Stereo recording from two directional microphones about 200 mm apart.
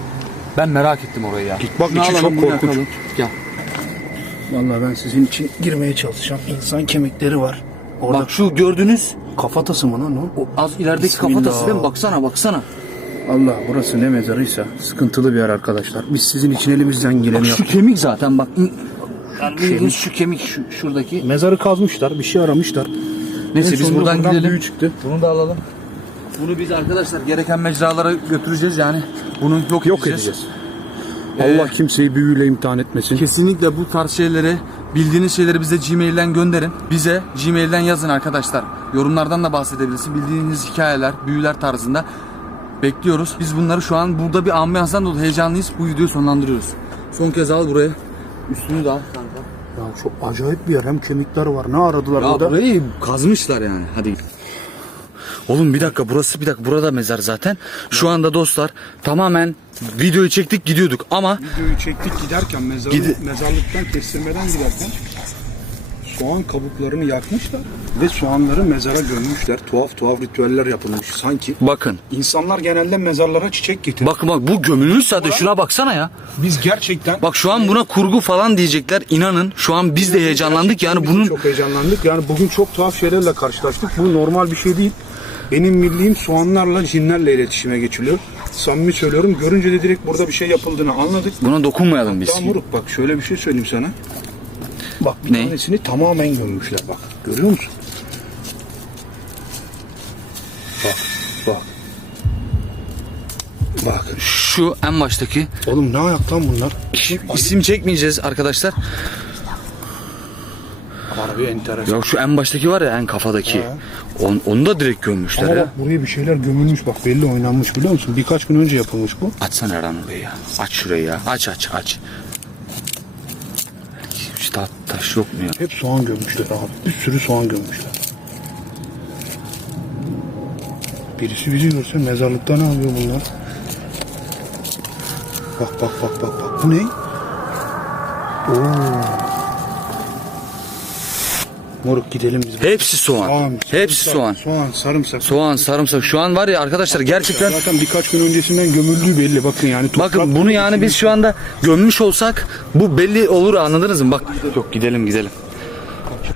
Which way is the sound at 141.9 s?
35° left (ahead or behind).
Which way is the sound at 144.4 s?
50° left (ahead or behind).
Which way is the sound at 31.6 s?
25° right (ahead or behind).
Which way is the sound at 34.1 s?
Centre (ahead or behind).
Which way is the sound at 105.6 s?
40° left (ahead or behind).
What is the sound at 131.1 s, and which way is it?
Speech, 40° left (ahead or behind).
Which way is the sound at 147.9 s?
35° left (ahead or behind).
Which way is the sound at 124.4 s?
5° right (ahead or behind).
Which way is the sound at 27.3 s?
20° left (ahead or behind).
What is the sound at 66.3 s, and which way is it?
Speech, 60° left (ahead or behind).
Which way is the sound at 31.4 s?
Centre (ahead or behind).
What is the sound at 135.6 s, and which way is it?
Speech, 40° left (ahead or behind).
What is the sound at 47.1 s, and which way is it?
Speech, 65° left (ahead or behind).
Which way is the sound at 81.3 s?
50° left (ahead or behind).